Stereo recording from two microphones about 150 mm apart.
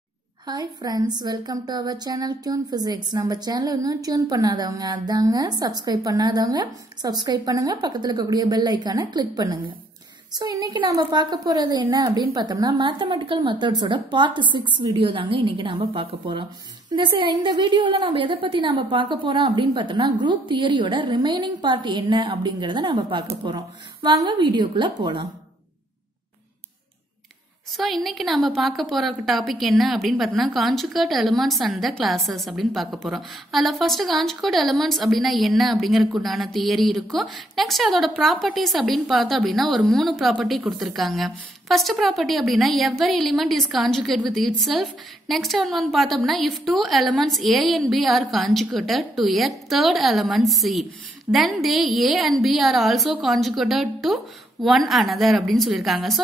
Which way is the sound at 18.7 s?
30° right (ahead or behind).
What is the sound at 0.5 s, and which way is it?
A woman's voice, 25° right (ahead or behind).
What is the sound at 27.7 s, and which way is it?
A woman's voice, centre (ahead or behind).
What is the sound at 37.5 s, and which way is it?
A woman's voice, centre (ahead or behind).